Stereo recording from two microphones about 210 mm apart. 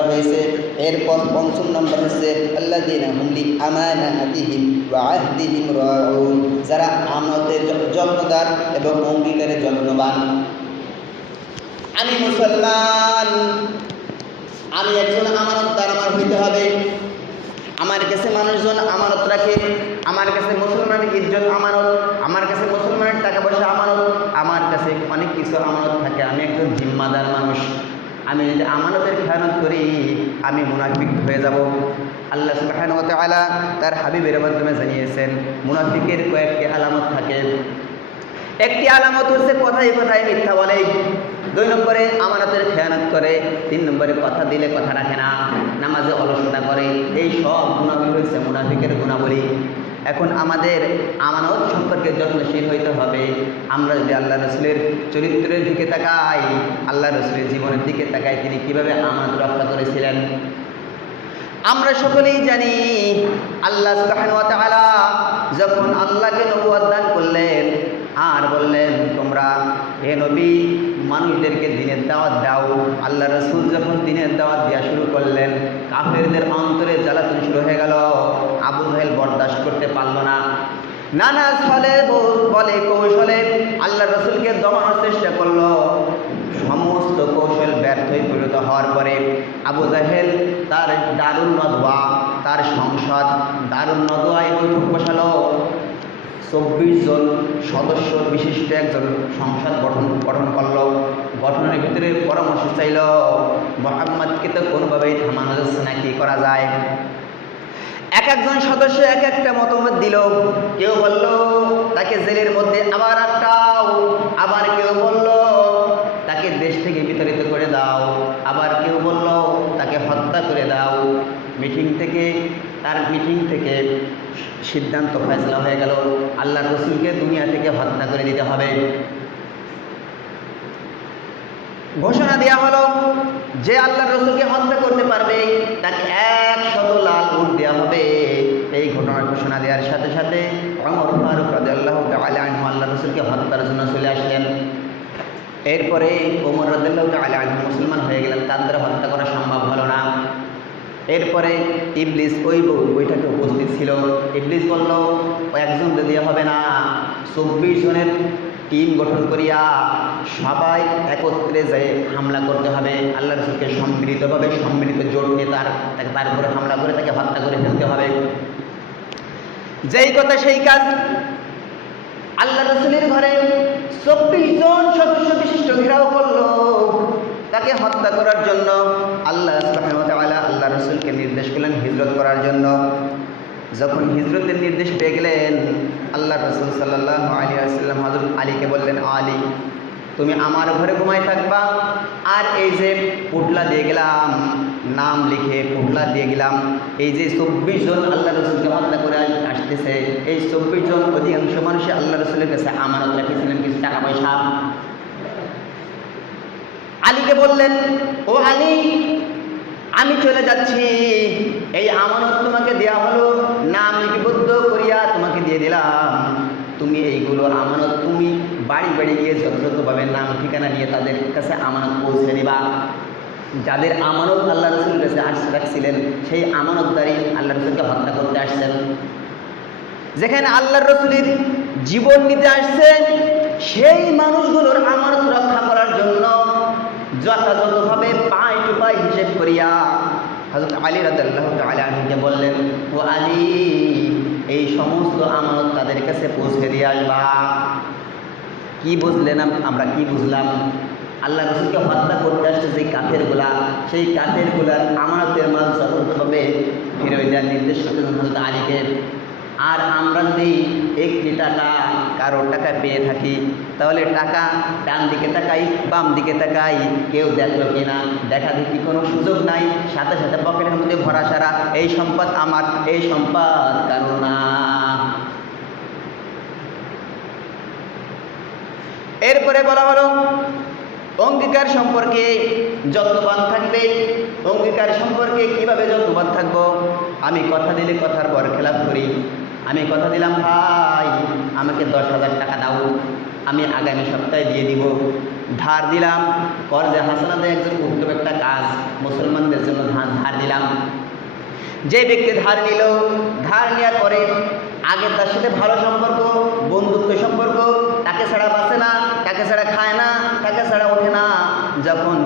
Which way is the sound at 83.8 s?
55° left (ahead or behind).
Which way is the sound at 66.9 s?
50° left (ahead or behind).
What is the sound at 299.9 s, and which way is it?
A man's voice, 55° left (ahead or behind).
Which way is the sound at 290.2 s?
50° left (ahead or behind).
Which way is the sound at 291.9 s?
45° left (ahead or behind).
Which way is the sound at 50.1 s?
50° left (ahead or behind).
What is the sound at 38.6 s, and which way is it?
A man's voice, 50° left (ahead or behind).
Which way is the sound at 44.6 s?
50° left (ahead or behind).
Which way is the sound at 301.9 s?
50° left (ahead or behind).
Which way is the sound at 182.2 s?
50° left (ahead or behind).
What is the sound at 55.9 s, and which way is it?
A man's voice, 50° left (ahead or behind).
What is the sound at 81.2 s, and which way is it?
A man's voice, 50° left (ahead or behind).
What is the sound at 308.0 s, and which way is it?
A man's voice, 50° left (ahead or behind).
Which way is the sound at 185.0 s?
55° left (ahead or behind).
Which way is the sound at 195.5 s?
50° left (ahead or behind).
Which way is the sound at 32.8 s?
45° left (ahead or behind).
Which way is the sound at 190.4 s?
50° left (ahead or behind).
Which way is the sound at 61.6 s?
50° left (ahead or behind).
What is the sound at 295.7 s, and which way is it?
A man's voice, 55° left (ahead or behind).